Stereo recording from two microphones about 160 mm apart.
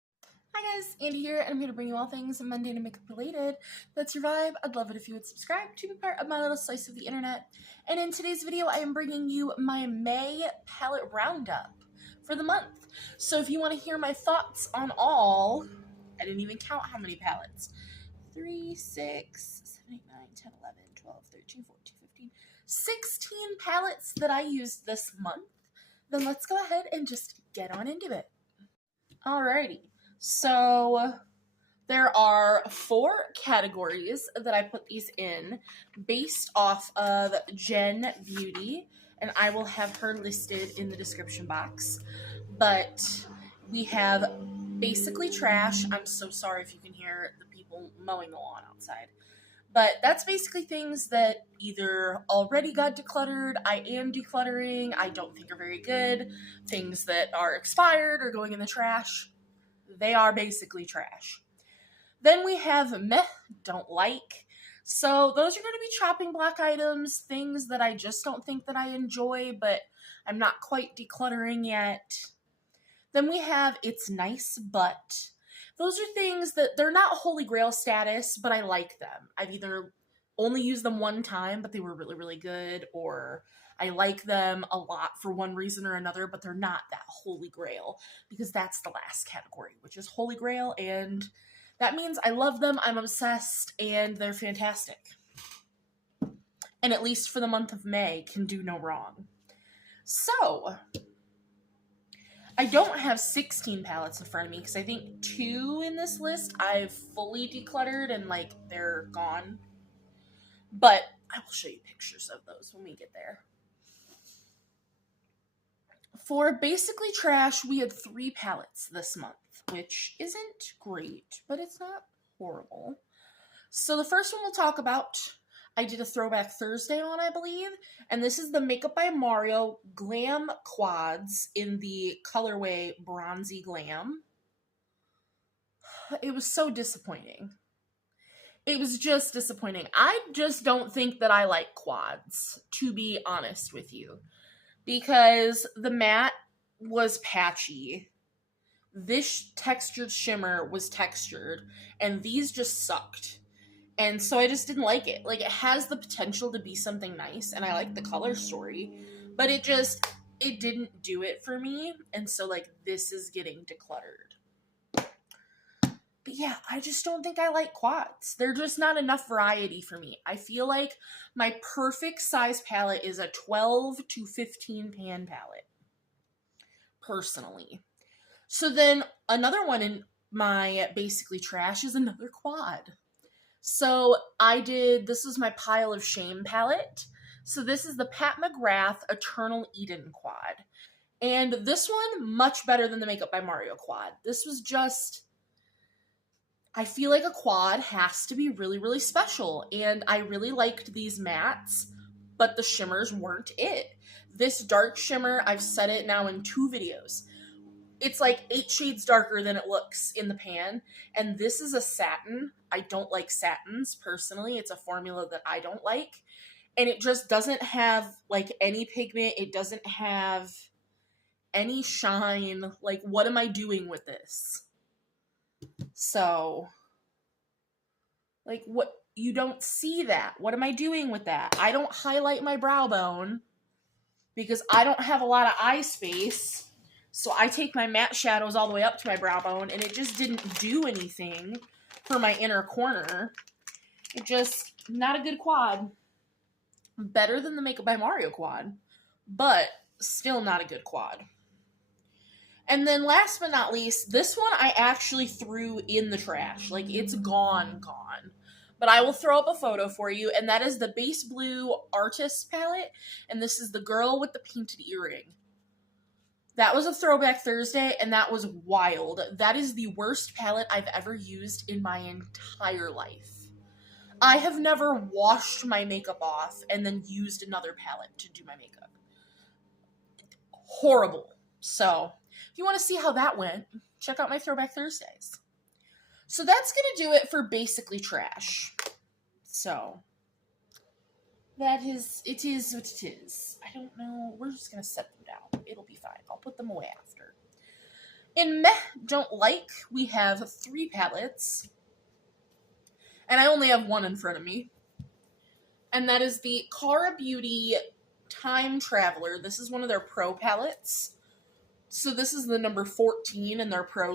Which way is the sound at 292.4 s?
20° right (ahead or behind).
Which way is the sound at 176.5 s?
25° right (ahead or behind).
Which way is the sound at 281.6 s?
25° right (ahead or behind).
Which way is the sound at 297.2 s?
20° right (ahead or behind).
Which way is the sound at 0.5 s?
20° right (ahead or behind).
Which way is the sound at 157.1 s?
20° right (ahead or behind).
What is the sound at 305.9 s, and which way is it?
A woman's voice, 25° right (ahead or behind).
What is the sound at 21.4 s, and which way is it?
Music, 20° right (ahead or behind).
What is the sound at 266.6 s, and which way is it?
A woman's voice, 20° right (ahead or behind).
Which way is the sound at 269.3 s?
20° right (ahead or behind).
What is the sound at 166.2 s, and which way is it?
A woman's voice, 20° right (ahead or behind).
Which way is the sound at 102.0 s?
10° right (ahead or behind).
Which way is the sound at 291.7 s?
35° right (ahead or behind).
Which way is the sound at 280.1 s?
25° right (ahead or behind).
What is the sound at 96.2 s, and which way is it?
Speech, 30° right (ahead or behind).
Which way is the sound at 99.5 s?
20° right (ahead or behind).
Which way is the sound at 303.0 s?
15° right (ahead or behind).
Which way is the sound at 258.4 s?
Centre (ahead or behind).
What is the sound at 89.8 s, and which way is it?
Speech, 15° right (ahead or behind).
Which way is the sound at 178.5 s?
20° right (ahead or behind).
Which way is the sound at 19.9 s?
20° right (ahead or behind).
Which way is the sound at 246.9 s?
20° right (ahead or behind).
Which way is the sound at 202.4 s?
25° right (ahead or behind).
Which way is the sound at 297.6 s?
20° right (ahead or behind).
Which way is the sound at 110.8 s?
10° right (ahead or behind).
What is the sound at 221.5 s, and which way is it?
A woman's voice, 20° right (ahead or behind).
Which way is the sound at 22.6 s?
20° right (ahead or behind).